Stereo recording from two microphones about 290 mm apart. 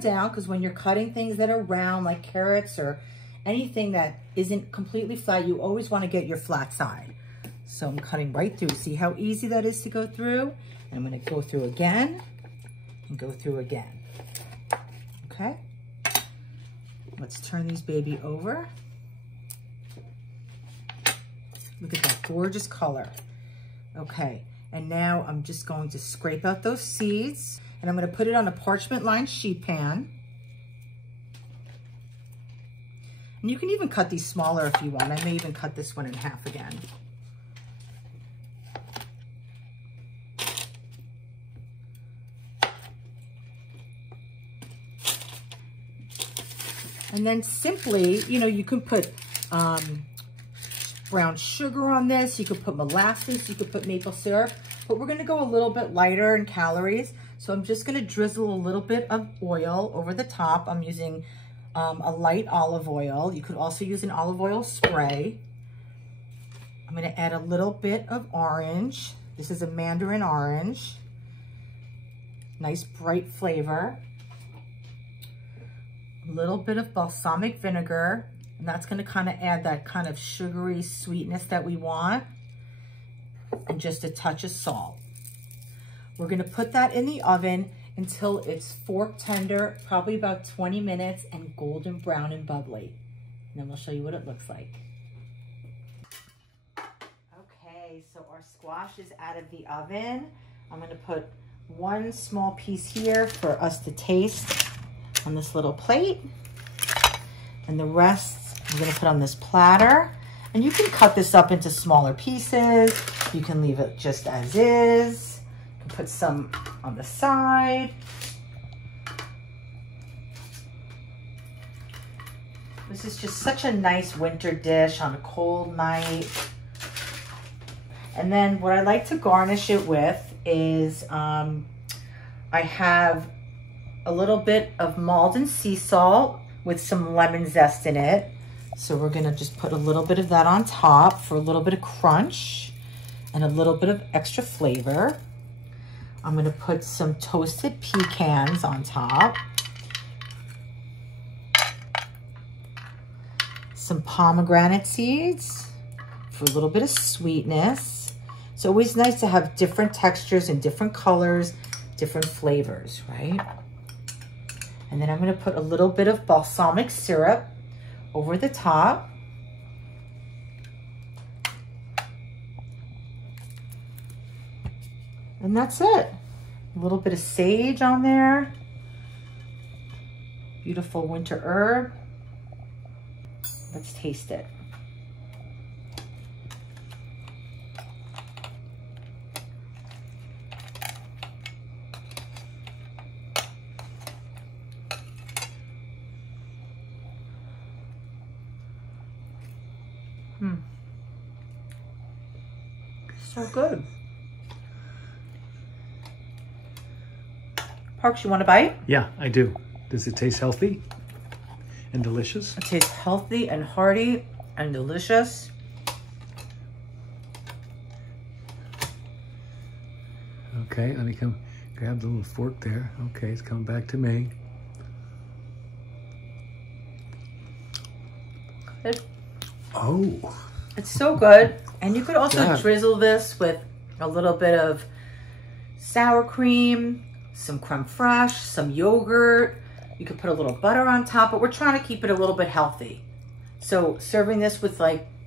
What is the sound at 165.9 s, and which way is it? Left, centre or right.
Speech, centre.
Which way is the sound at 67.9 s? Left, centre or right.
Centre.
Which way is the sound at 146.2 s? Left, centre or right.
Centre.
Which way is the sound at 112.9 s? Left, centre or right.
Centre.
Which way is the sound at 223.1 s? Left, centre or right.
Centre.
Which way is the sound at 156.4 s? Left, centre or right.
Centre.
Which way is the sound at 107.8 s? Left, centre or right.
Left.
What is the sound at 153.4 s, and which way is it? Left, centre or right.
Computer keyboard, centre.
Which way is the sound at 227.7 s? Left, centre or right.
Centre.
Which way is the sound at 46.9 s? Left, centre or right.
Centre.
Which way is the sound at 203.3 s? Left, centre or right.
Centre.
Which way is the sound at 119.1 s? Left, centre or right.
Centre.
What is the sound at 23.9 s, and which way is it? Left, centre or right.
Speech, centre.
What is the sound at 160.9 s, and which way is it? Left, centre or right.
Speech, centre.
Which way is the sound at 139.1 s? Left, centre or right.
Centre.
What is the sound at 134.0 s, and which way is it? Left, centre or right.
A woman's voice, centre.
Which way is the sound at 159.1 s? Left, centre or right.
Centre.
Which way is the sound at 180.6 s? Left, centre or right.
Centre.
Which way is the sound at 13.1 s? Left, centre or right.
Centre.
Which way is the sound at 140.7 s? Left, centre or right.
Centre.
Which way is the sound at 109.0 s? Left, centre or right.
Left.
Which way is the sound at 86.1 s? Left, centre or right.
Centre.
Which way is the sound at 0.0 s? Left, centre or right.
Centre.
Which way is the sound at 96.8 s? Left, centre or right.
Centre.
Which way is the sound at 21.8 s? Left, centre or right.
Centre.